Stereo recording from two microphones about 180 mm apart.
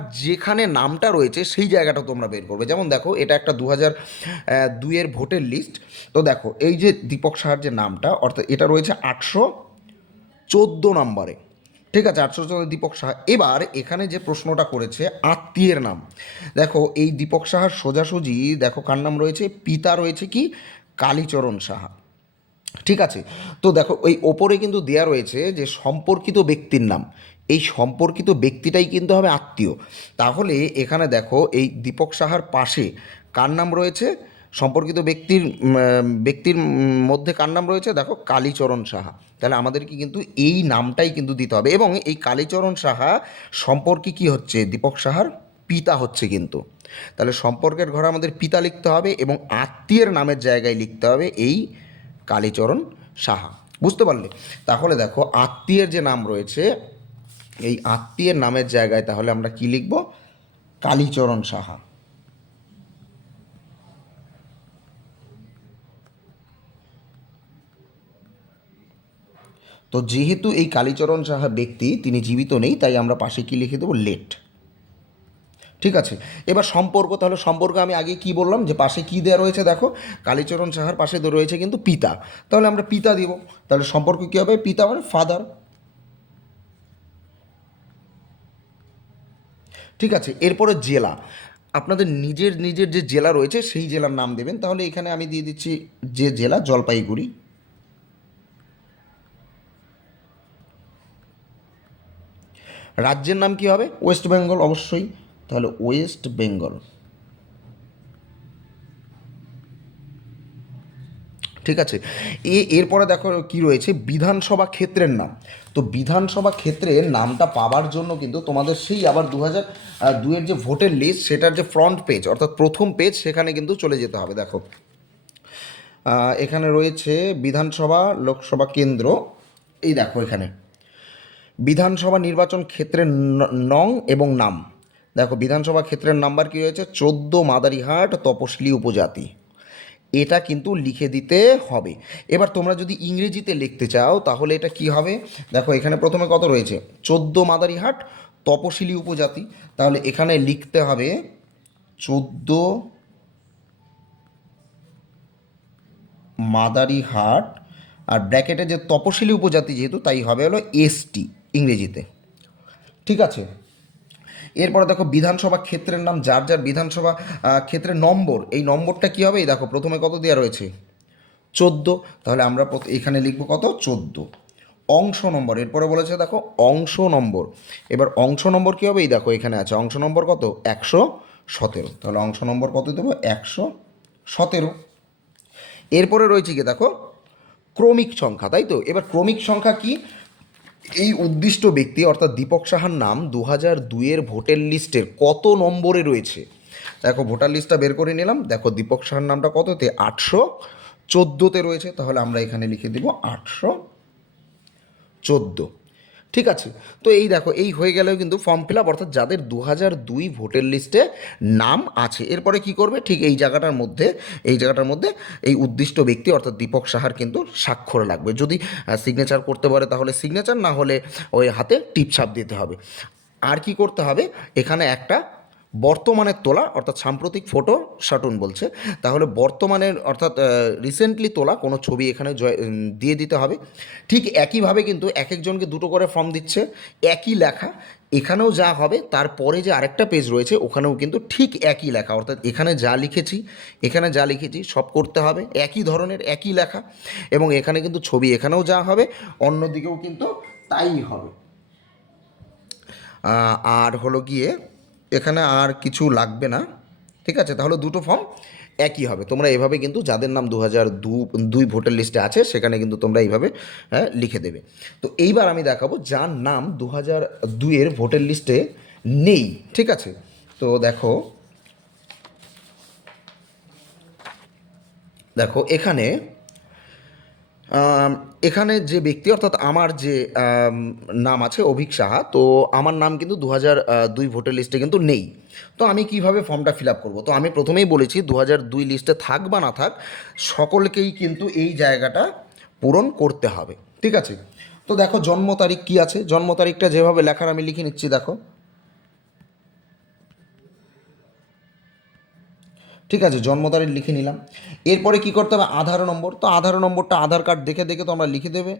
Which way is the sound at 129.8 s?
50° left (ahead or behind).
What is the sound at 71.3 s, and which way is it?
Speech, 35° left (ahead or behind).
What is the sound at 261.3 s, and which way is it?
A man's voice, 65° left (ahead or behind).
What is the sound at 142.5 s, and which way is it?
A man's voice, 45° left (ahead or behind).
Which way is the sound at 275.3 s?
55° left (ahead or behind).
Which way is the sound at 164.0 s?
45° left (ahead or behind).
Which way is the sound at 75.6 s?
45° left (ahead or behind).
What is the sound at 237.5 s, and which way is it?
A man's voice, 60° left (ahead or behind).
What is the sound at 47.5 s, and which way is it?
A man's voice, 55° left (ahead or behind).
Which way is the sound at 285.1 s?
55° left (ahead or behind).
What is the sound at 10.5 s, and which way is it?
Speech, 50° left (ahead or behind).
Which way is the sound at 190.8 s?
55° left (ahead or behind).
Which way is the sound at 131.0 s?
45° left (ahead or behind).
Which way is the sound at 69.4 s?
35° left (ahead or behind).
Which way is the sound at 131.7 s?
45° left (ahead or behind).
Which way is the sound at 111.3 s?
45° left (ahead or behind).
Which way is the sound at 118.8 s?
30° left (ahead or behind).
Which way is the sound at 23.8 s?
40° left (ahead or behind).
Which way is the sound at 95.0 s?
40° left (ahead or behind).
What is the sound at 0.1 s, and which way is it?
Speech, 60° left (ahead or behind).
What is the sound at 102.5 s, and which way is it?
Speech, 45° left (ahead or behind).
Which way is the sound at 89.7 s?
45° left (ahead or behind).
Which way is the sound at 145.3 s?
40° left (ahead or behind).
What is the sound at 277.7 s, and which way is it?
A man's voice, 55° left (ahead or behind).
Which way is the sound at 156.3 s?
45° left (ahead or behind).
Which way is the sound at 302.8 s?
35° left (ahead or behind).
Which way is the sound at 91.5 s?
65° left (ahead or behind).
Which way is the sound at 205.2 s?
50° left (ahead or behind).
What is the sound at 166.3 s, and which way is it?
A man's voice, 55° left (ahead or behind).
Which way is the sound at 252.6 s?
60° left (ahead or behind).